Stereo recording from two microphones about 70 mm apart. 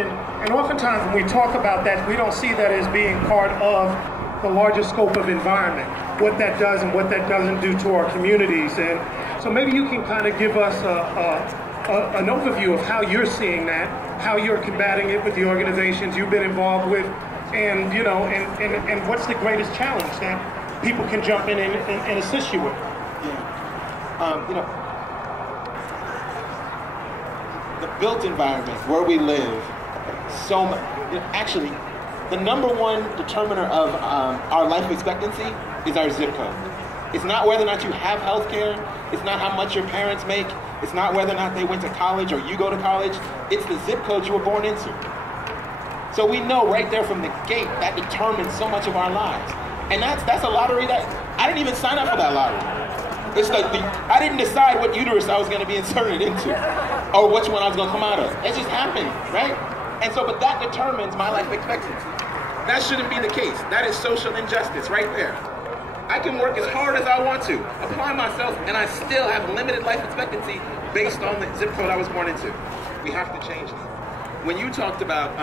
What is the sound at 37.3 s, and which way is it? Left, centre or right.
A man's voice, centre.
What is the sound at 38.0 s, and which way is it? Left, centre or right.
Speech, centre.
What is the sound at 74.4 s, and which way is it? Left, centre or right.
A man's voice, centre.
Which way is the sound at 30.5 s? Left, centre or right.
Centre.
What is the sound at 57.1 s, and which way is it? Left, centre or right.
A man's voice, centre.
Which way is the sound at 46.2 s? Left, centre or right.
Centre.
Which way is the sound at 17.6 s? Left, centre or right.
Centre.